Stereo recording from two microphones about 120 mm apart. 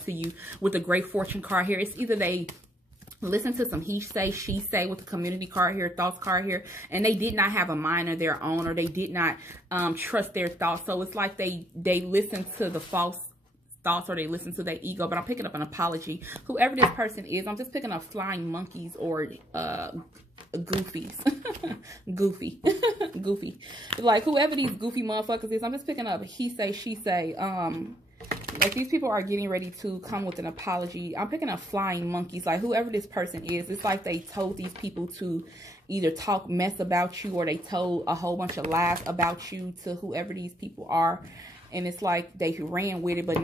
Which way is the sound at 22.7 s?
40° right (ahead or behind).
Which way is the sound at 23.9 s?
40° right (ahead or behind).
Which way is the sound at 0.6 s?
15° right (ahead or behind).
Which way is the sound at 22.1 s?
30° right (ahead or behind).